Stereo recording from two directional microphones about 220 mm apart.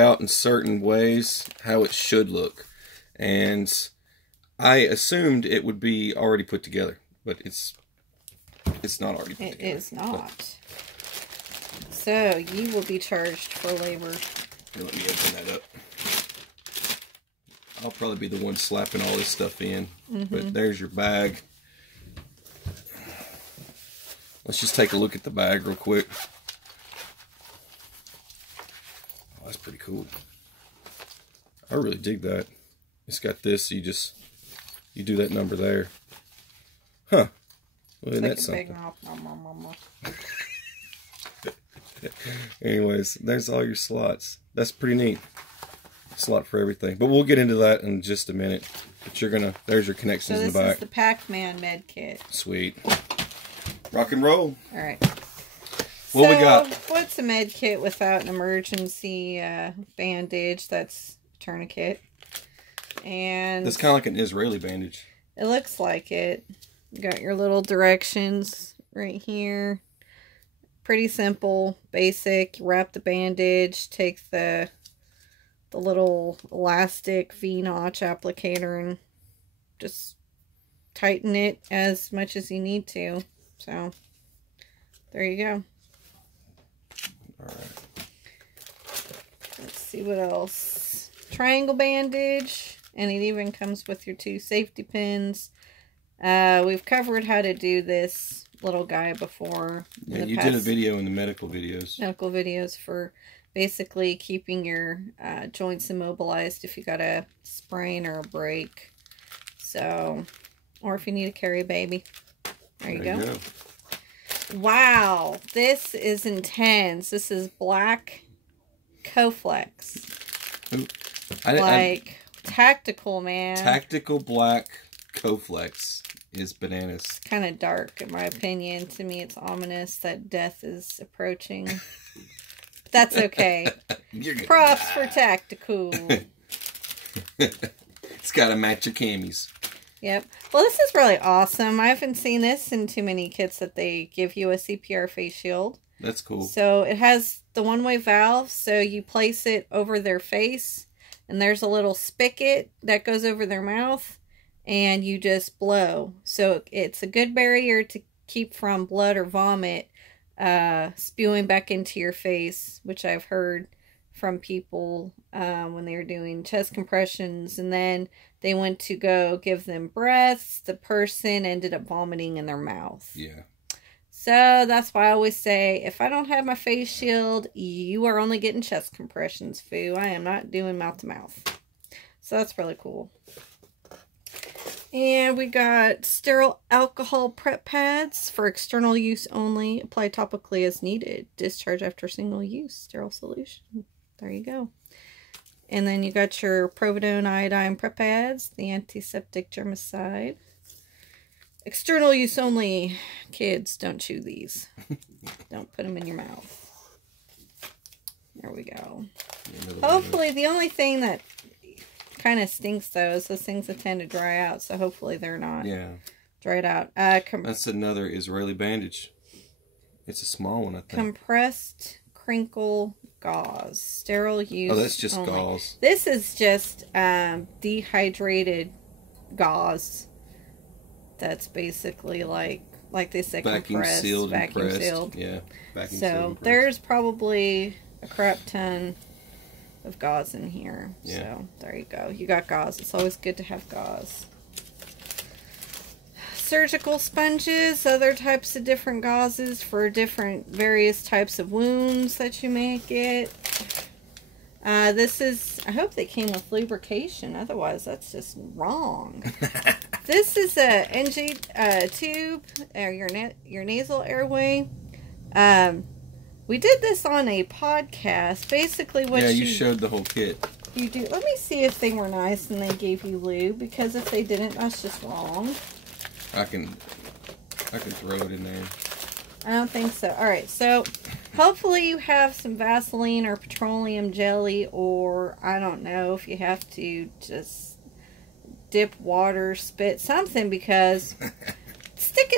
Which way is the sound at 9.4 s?
40° right (ahead or behind).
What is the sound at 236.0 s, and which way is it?
Speech, 35° right (ahead or behind).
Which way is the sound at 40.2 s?
45° left (ahead or behind).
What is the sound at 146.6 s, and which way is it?
Speech, 40° right (ahead or behind).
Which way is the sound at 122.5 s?
40° right (ahead or behind).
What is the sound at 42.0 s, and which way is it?
Speech, 50° left (ahead or behind).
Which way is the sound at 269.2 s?
50° left (ahead or behind).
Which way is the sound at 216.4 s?
40° right (ahead or behind).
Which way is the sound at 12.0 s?
40° right (ahead or behind).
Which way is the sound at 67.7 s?
50° right (ahead or behind).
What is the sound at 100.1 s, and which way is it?
Speech, 50° left (ahead or behind).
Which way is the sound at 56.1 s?
50° left (ahead or behind).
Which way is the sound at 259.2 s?
50° left (ahead or behind).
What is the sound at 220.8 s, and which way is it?
Speech, 35° right (ahead or behind).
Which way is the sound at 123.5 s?
50° left (ahead or behind).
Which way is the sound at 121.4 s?
50° left (ahead or behind).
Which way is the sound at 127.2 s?
40° right (ahead or behind).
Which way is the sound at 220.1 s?
50° left (ahead or behind).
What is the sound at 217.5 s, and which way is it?
Speech, 50° left (ahead or behind).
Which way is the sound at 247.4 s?
40° right (ahead or behind).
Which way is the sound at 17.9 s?
50° left (ahead or behind).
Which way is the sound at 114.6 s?
40° right (ahead or behind).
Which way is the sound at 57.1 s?
40° right (ahead or behind).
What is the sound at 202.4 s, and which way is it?
Speech, 40° right (ahead or behind).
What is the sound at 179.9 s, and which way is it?
Speech, 40° right (ahead or behind).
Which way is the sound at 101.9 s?
40° right (ahead or behind).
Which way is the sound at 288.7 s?
40° right (ahead or behind).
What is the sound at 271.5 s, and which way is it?
Speech, 30° right (ahead or behind).